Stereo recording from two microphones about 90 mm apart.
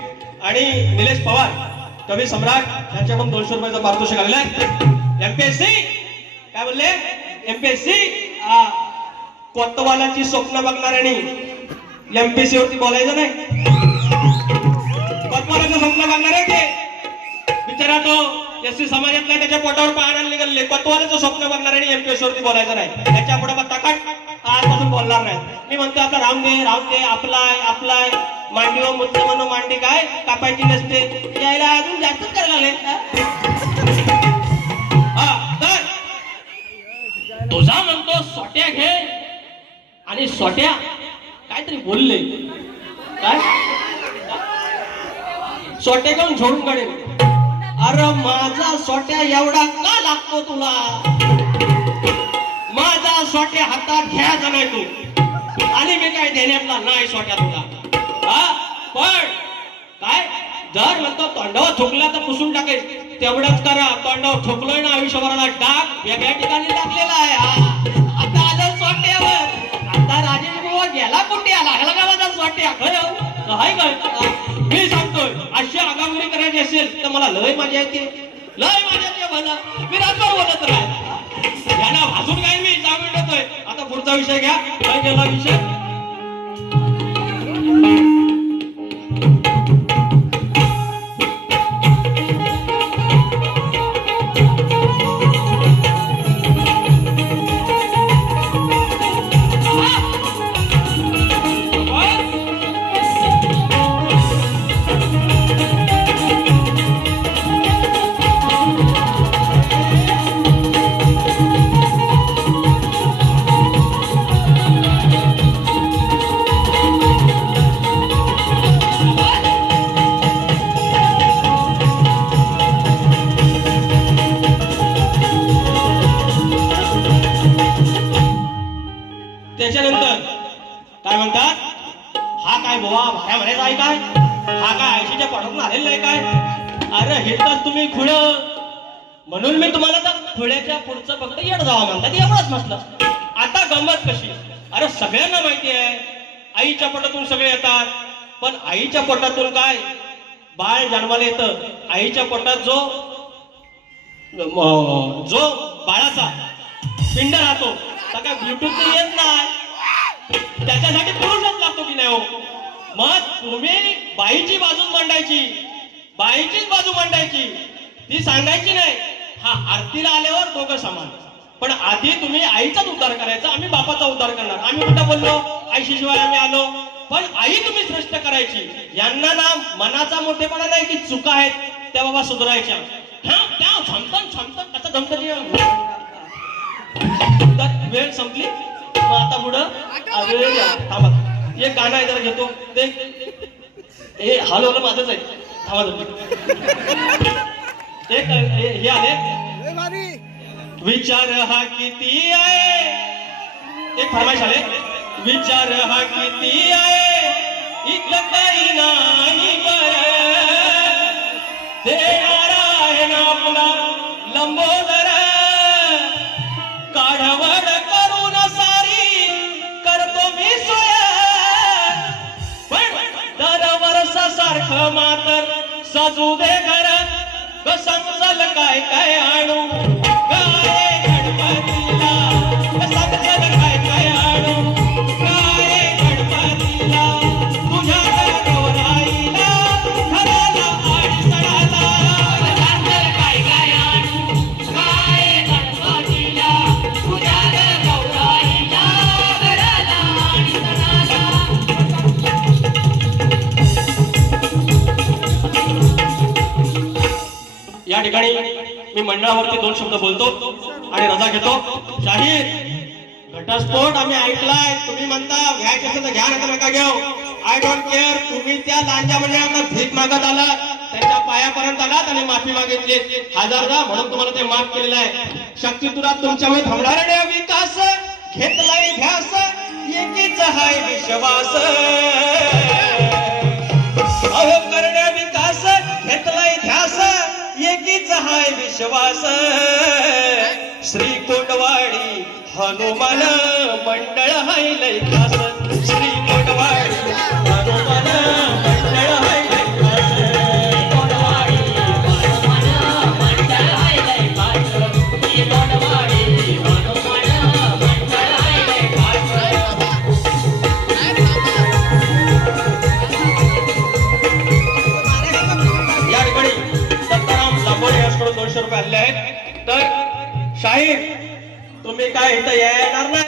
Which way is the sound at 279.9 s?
45° left (ahead or behind).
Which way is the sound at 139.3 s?
45° left (ahead or behind).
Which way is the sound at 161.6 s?
35° left (ahead or behind).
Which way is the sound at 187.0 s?
40° left (ahead or behind).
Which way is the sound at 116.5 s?
40° left (ahead or behind).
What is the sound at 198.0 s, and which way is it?
A man's voice, 35° left (ahead or behind).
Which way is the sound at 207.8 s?
45° left (ahead or behind).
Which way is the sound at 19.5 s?
40° left (ahead or behind).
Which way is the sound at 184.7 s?
40° left (ahead or behind).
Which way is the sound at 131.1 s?
40° left (ahead or behind).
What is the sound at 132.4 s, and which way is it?
Music, 35° left (ahead or behind).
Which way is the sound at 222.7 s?
40° left (ahead or behind).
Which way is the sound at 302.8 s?
50° left (ahead or behind).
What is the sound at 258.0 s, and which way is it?
A man's voice, 40° left (ahead or behind).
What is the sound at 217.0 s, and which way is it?
Music, 40° left (ahead or behind).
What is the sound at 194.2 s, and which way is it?
A man's voice, 35° left (ahead or behind).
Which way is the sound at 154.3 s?
35° left (ahead or behind).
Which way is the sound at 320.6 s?
55° left (ahead or behind).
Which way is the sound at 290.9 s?
35° left (ahead or behind).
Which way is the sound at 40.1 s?
55° left (ahead or behind).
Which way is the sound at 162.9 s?
35° left (ahead or behind).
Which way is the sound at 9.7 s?
30° left (ahead or behind).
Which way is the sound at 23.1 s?
40° left (ahead or behind).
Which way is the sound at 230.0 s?
40° left (ahead or behind).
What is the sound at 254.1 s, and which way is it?
Music, 30° left (ahead or behind).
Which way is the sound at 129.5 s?
40° left (ahead or behind).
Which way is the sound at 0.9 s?
40° left (ahead or behind).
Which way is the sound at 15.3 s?
40° left (ahead or behind).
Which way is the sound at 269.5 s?
50° left (ahead or behind).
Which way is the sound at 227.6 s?
40° left (ahead or behind).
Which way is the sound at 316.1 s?
50° left (ahead or behind).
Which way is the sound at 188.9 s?
40° left (ahead or behind).